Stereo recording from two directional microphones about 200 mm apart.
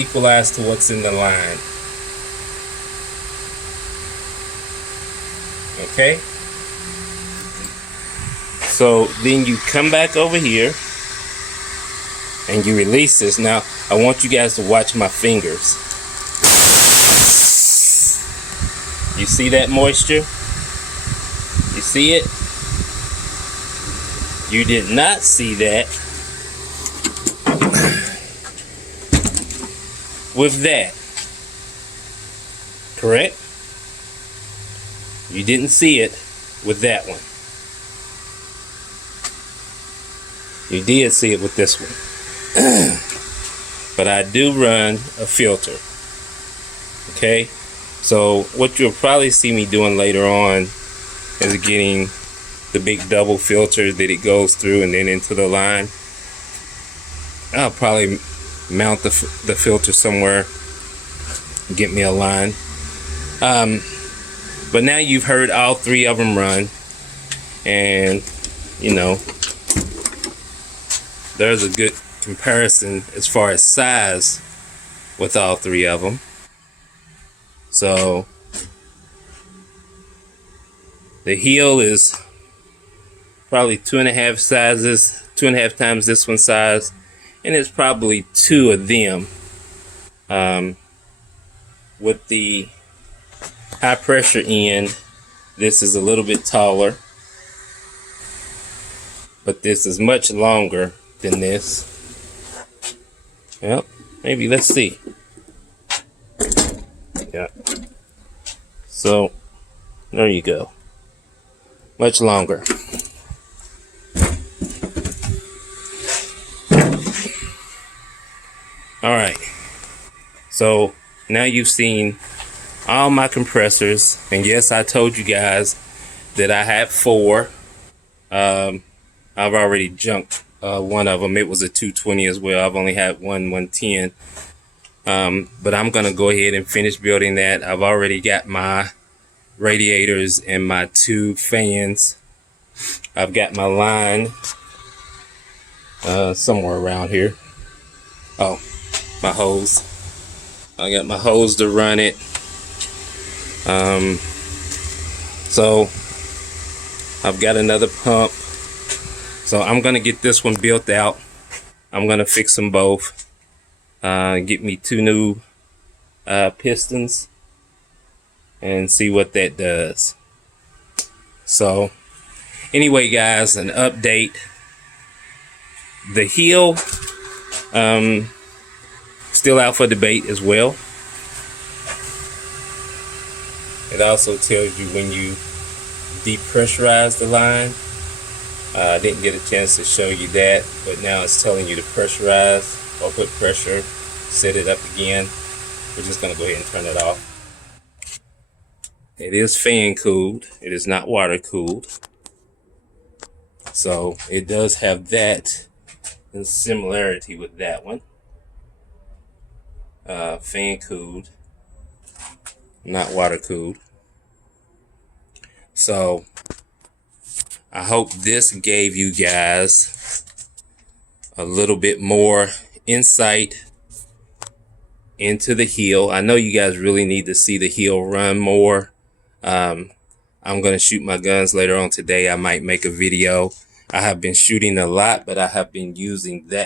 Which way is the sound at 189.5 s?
35° right (ahead or behind).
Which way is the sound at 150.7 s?
Centre (ahead or behind).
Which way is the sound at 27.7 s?
15° right (ahead or behind).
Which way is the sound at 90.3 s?
10° right (ahead or behind).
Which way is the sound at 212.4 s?
15° left (ahead or behind).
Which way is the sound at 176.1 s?
10° left (ahead or behind).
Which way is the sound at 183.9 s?
30° right (ahead or behind).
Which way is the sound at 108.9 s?
5° left (ahead or behind).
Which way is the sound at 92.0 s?
15° right (ahead or behind).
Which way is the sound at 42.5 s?
15° right (ahead or behind).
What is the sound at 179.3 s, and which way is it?
Speech, 5° left (ahead or behind).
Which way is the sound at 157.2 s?
Centre (ahead or behind).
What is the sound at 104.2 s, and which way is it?
Speech, 10° right (ahead or behind).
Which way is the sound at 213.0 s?
15° left (ahead or behind).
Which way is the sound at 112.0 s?
Centre (ahead or behind).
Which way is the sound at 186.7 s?
30° right (ahead or behind).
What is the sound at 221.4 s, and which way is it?
Speech, centre (ahead or behind).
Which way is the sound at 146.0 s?
20° left (ahead or behind).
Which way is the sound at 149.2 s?
Centre (ahead or behind).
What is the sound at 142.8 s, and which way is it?
Speech, 10° left (ahead or behind).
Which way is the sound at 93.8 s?
5° right (ahead or behind).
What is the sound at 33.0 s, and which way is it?
Speech, 5° right (ahead or behind).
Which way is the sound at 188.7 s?
30° right (ahead or behind).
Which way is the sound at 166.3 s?
5° right (ahead or behind).